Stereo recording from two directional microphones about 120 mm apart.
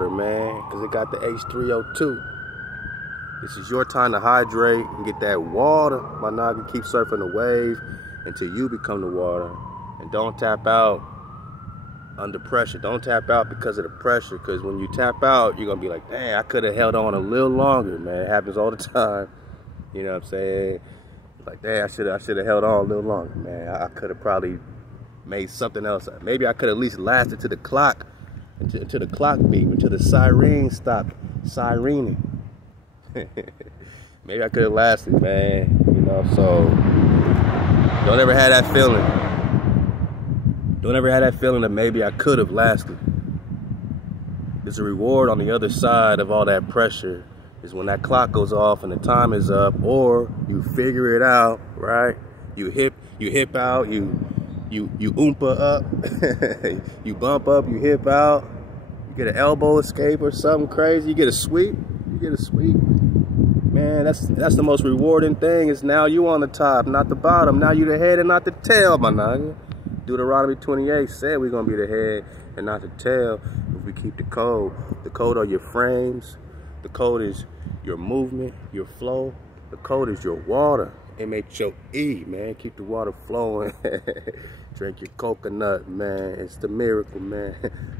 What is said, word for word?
man, because it got the H three O two. This is your time to hydrate and get that water. My noggin, keep surfing the wave until you become the water. And don't tap out under pressure. Don't tap out because of the pressure, because when you tap out, you're going to be like, dang, I could have held on a little longer, man. It happens all the time. You know what I'm saying? Like, dang, I should have I should have held on a little longer, man. I, I could have probably made something else. Maybe I could at least lasted to the clock, until, until the clock beat, until the siren stopped sirening. Maybe I could have lasted, man. You know, so don't ever have that feeling. Don't ever have that feeling that maybe I could have lasted. There's a reward on the other side of all that pressure. Is when that clock goes off and the time is up, or you figure it out, right? You hip, you hip out, you you you oompa up, you bump up, you hip out, you get an elbow escape or something crazy, you get a sweep, you get a sweep. Man, that's that's the most rewarding thing, is now you on the top, not the bottom. Now you the head and not the tail, my nigga. Deuteronomy twenty-eight said we're gonna be the head and not the tail if we keep the code. The code are your frames. The code is your movement, your flow. The code is your water. M H O E, man. Keep the water flowing. Drink your coconut, man. It's the miracle, man.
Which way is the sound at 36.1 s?
40° right (ahead or behind).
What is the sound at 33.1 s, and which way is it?
Speech, 30° right (ahead or behind).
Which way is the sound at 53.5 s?
30° right (ahead or behind).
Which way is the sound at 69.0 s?
45° right (ahead or behind).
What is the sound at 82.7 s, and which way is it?
Speech, 25° right (ahead or behind).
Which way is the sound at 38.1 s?
35° right (ahead or behind).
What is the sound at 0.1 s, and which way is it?
Speech, 55° right (ahead or behind).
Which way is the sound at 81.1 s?
70° right (ahead or behind).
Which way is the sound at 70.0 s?
30° right (ahead or behind).